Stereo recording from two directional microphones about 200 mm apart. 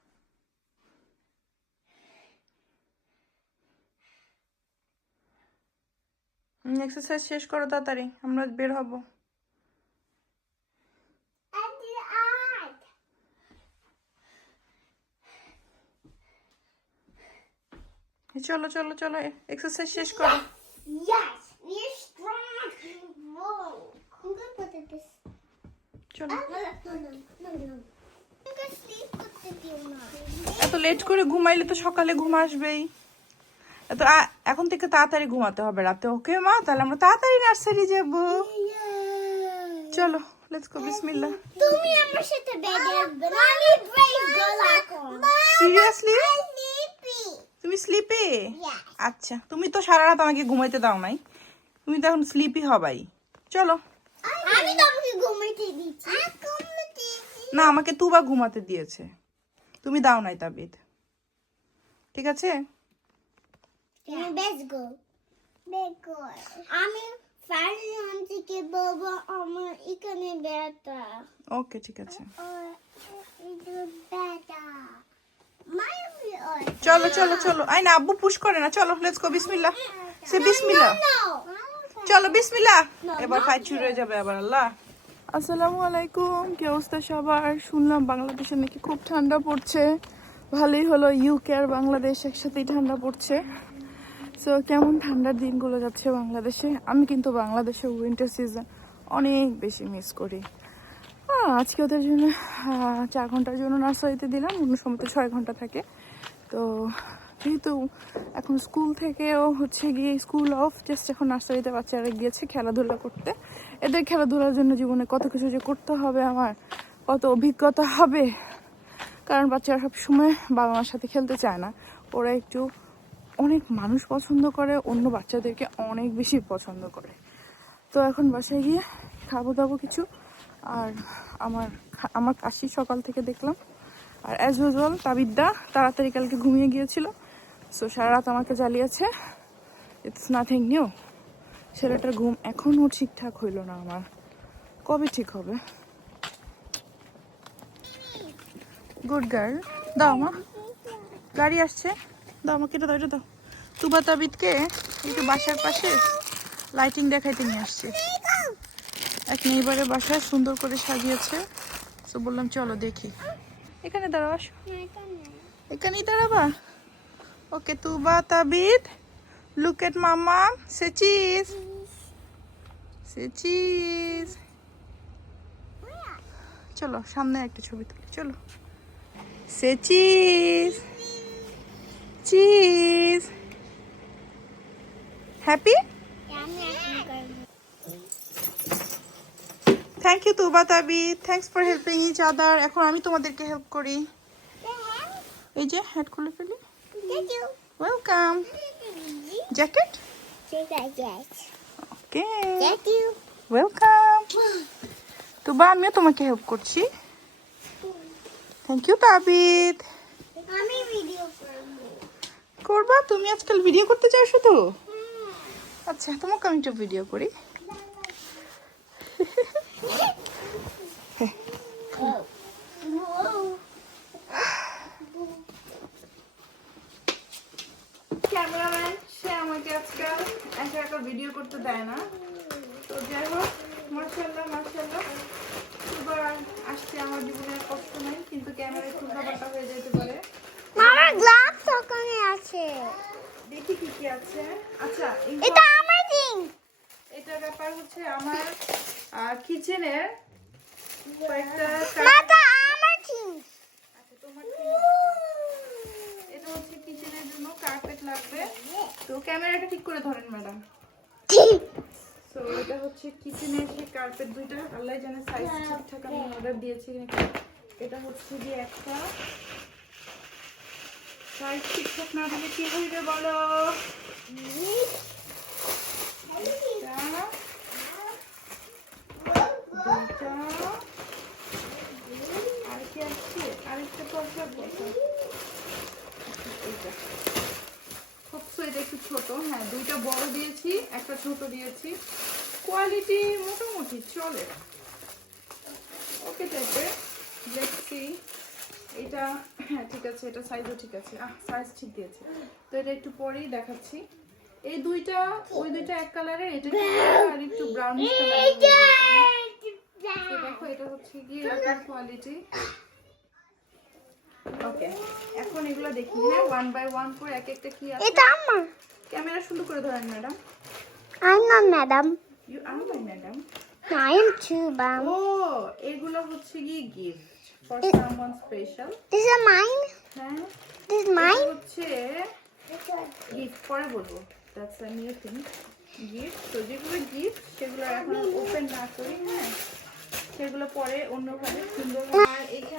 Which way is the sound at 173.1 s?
15° right (ahead or behind).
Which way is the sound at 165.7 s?
20° right (ahead or behind).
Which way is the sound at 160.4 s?
15° right (ahead or behind).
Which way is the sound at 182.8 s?
10° right (ahead or behind).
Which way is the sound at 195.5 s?
25° right (ahead or behind).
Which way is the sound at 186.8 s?
45° right (ahead or behind).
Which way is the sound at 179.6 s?
10° right (ahead or behind).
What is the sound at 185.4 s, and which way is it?
Speech, 10° right (ahead or behind).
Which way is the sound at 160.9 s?
5° right (ahead or behind).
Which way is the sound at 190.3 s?
15° right (ahead or behind).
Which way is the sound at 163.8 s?
5° right (ahead or behind).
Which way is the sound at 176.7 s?
15° right (ahead or behind).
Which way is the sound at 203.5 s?
10° right (ahead or behind).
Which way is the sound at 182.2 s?
15° right (ahead or behind).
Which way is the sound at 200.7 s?
35° right (ahead or behind).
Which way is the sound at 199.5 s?
20° right (ahead or behind).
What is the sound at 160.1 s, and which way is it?
Speech, 5° right (ahead or behind).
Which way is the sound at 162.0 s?
20° right (ahead or behind).